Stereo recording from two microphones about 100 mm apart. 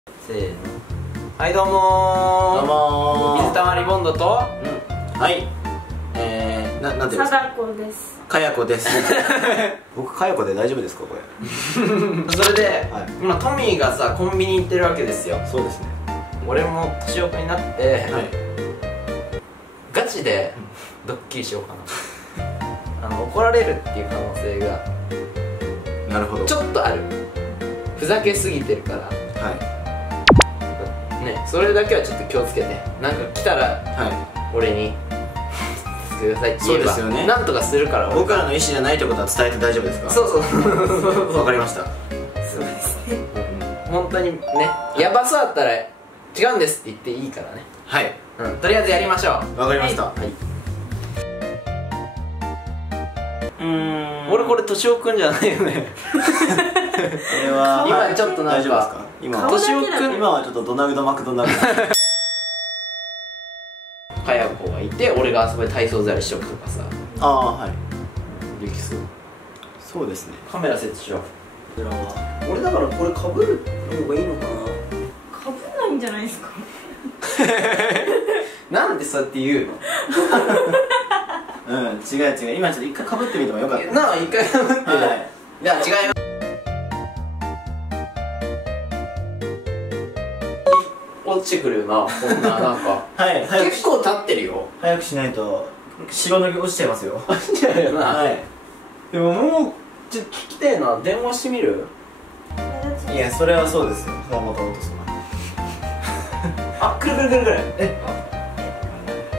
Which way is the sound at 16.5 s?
10° left (ahead or behind).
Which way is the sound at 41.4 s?
Centre (ahead or behind).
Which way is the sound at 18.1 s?
Centre (ahead or behind).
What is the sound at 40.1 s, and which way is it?
A man's voice, 15° left (ahead or behind).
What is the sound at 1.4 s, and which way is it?
Music, 10° left (ahead or behind).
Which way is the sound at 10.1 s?
5° right (ahead or behind).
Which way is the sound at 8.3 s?
Centre (ahead or behind).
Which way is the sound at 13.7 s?
10° left (ahead or behind).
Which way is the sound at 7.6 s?
15° right (ahead or behind).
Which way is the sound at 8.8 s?
15° left (ahead or behind).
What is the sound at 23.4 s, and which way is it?
A man's voice, 15° left (ahead or behind).